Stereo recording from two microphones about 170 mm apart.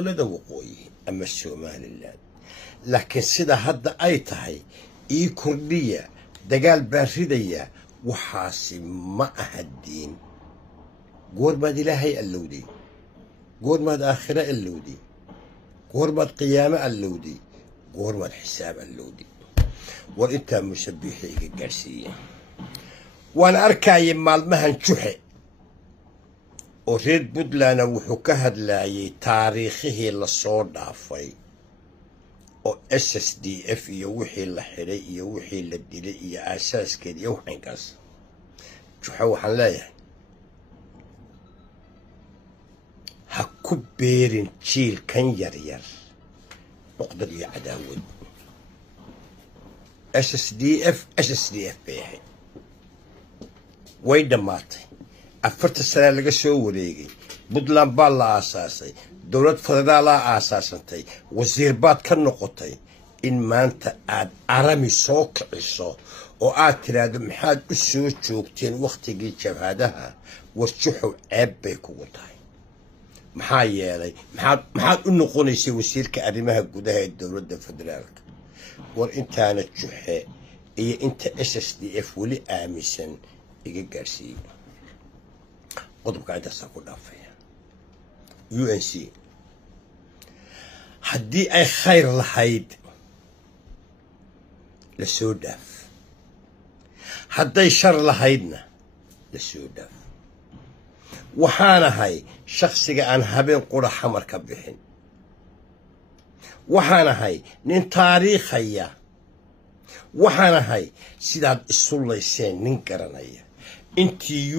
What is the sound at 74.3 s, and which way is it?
A man's voice, 15° right (ahead or behind).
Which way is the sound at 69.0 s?
10° right (ahead or behind).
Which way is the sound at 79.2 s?
45° left (ahead or behind).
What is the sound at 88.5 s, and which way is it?
A man's voice, 10° right (ahead or behind).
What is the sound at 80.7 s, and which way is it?
Speech, 45° left (ahead or behind).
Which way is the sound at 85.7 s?
10° right (ahead or behind).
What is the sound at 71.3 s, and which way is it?
Speech, 45° left (ahead or behind).